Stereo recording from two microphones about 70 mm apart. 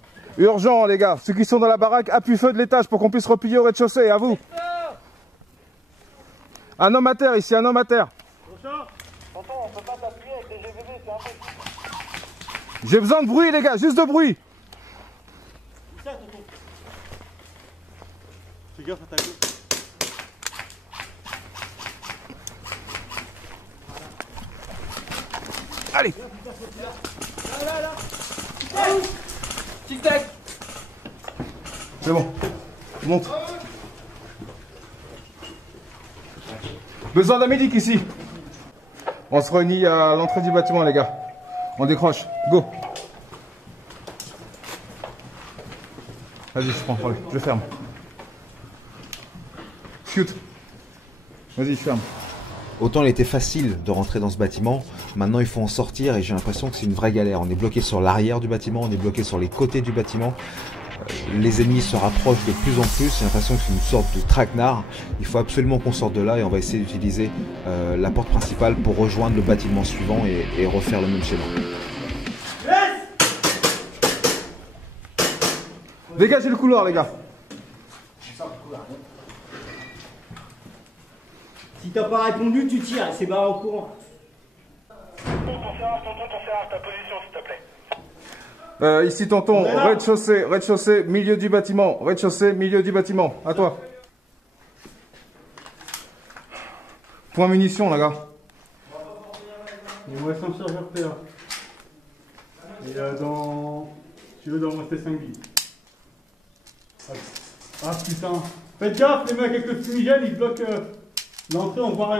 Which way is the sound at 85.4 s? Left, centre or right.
Right.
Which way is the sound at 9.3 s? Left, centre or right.
Right.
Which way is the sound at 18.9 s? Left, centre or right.
Centre.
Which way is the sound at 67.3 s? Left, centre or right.
Centre.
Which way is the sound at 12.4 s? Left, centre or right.
Right.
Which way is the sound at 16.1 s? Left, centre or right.
Centre.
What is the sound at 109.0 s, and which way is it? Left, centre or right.
A man's voice, centre.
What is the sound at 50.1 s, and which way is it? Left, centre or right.
Speech, right.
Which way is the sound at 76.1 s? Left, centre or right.
Right.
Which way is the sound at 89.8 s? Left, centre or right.
Right.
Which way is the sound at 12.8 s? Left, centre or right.
Right.